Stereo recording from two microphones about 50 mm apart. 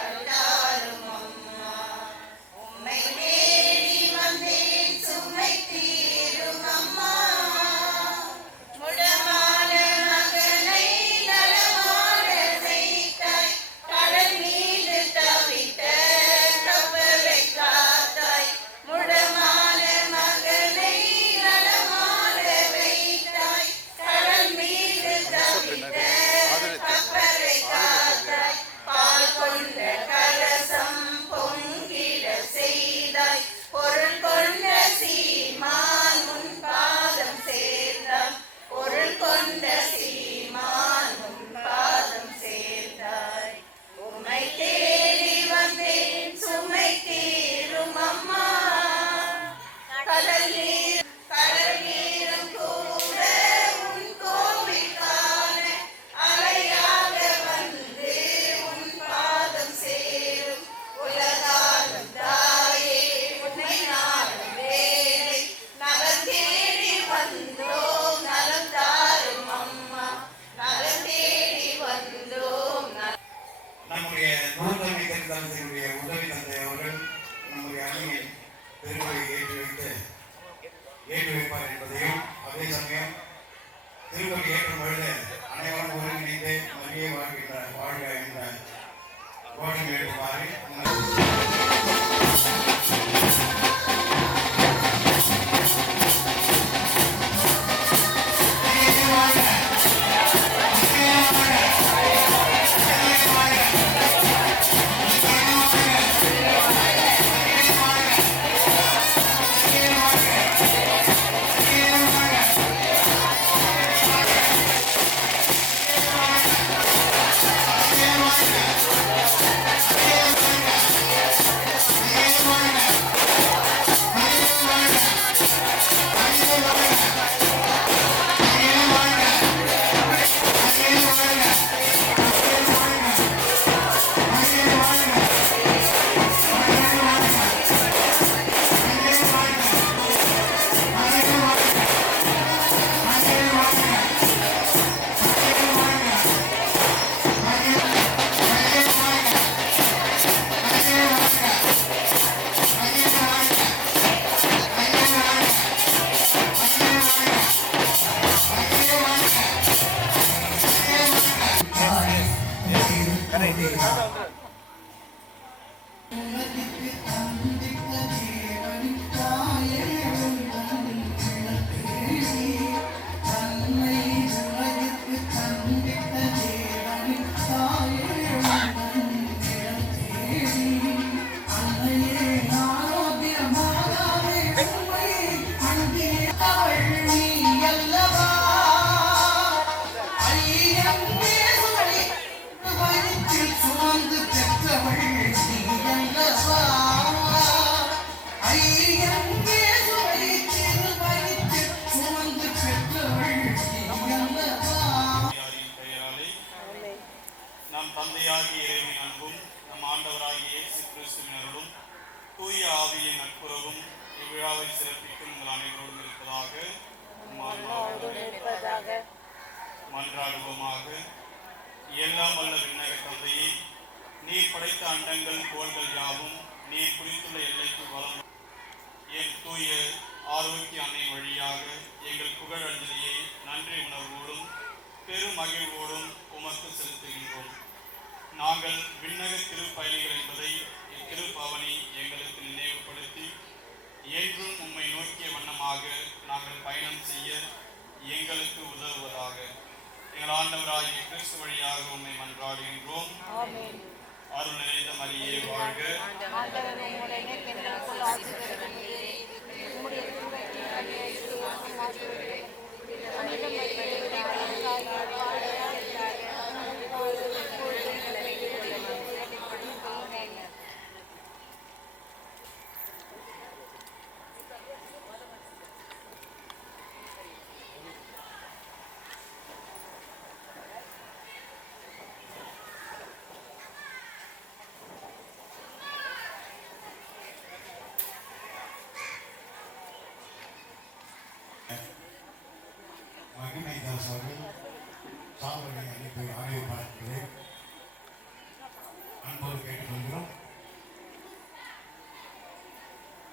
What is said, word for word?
உதவி தந்தை அவர்கள் நம்முடைய அணியில் திருமொழி ஏற்றி வைத்து ஏற்றி வைப்பார் என்பதையும், அதே சமயம் திருமொழி ஏற்றும் பொழுது அனைவரும் ஒருங்கிணைந்து மரியை வாழ்கின்ற வாழ்க என்ற கோஷம் எழுதுமாறு தந்தையாகிய இறைவனின் அன்பும் நம் ஆண்டவராகிய இயேசு கிறிஸ்துவின் அருளும் தூய ஆவியின் நட்புறவும் இவ்விழாவை சிறப்பிக்கும் உங்கள் அனைவரோடும் இருப்பதாக மன்றாடுவோமாக. எல்லாம் வல்ல விண்ணக தந்தையே, நீர் படைத்த அண்டங்கள் கோள்கள் யாவும் நீர் குறித்துள்ள எல்லைக்கு வளம் என் தூய ஆரோக்கிய அன்னை வழியாக எங்கள் புகழஞ்சலியை நன்றி உணர்வோடும் பெரும் மகிழ்வோடும் உமக்கு செலுத்துகின்றோம். நாங்கள் விண்ணக திருப்பயணிகள் என்பதை இத்திருப்பவனி எங்களுக்கு நினைவுபடுத்தி என்றும் உம்மை நோக்கிய வண்ணமாக நாங்கள் பயணம் செய்ய எங்களுக்கு உதவுவதாக எங்கள் ஆண்டவராகிய கிறிஸ்து வழியாக உம்மை மன்றாடுகின்றோம். அருள் நிறைந்த மரியே வாழ்க. மகிமை தாசாவில் சாவடி அனுப்பி ஆணைய பார்க்கிறேன். அன்போடு கேட்டுக்கொள்கிறோம்.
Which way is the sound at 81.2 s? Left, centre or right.
Left.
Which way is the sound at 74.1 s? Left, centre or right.
Left.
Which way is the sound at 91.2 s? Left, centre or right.
Centre.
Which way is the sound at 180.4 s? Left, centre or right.
Left.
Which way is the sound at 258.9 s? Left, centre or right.
Left.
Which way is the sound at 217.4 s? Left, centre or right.
Left.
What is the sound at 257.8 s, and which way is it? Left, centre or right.
Chatter, left.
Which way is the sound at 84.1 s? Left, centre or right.
Left.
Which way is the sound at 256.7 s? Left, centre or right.
Left.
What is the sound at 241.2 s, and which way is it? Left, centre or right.
A man's voice, centre.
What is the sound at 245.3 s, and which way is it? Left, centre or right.
A man's voice, left.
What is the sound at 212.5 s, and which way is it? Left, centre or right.
A man's voice, left.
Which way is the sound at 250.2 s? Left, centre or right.
Centre.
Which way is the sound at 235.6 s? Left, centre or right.
Left.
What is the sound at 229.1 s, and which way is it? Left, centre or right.
A man's voice, centre.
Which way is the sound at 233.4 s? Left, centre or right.
Centre.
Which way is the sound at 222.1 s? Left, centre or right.
Left.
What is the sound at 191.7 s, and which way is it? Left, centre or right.
Music, left.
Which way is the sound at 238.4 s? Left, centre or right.
Centre.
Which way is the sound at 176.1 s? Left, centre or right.
Left.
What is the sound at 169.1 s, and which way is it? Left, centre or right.
Music, centre.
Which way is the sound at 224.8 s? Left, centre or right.
Left.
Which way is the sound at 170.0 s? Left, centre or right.
Left.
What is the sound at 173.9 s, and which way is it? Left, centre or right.
Music, left.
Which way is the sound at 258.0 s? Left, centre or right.
Centre.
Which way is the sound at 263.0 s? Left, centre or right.
Left.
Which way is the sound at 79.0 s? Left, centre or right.
Left.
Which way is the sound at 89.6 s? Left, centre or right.
Left.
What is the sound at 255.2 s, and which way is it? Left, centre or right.
A man's voice, left.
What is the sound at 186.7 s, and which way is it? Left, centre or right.
Music, left.